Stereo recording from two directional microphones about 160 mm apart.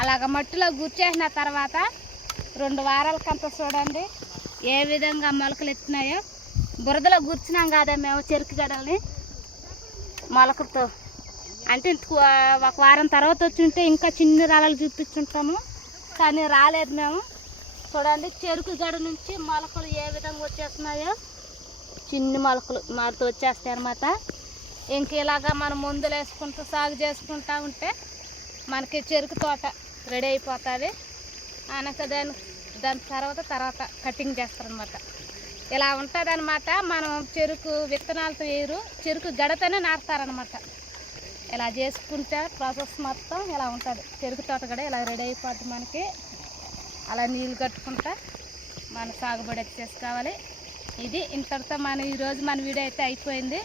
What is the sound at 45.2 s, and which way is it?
Speech, 35° right (ahead or behind).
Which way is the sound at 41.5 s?
Centre (ahead or behind).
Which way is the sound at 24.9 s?
Centre (ahead or behind).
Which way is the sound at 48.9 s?
5° left (ahead or behind).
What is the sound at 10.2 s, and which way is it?
Speech, 60° left (ahead or behind).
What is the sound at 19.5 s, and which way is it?
Speech, centre (ahead or behind).